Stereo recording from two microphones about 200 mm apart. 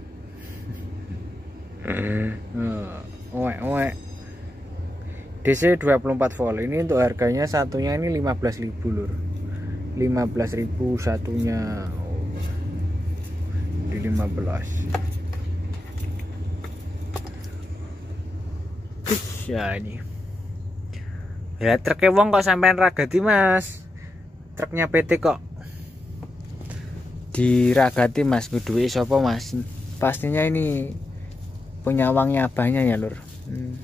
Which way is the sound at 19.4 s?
5° right (ahead or behind).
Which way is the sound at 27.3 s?
5° left (ahead or behind).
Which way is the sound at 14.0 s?
10° right (ahead or behind).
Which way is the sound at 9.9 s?
15° right (ahead or behind).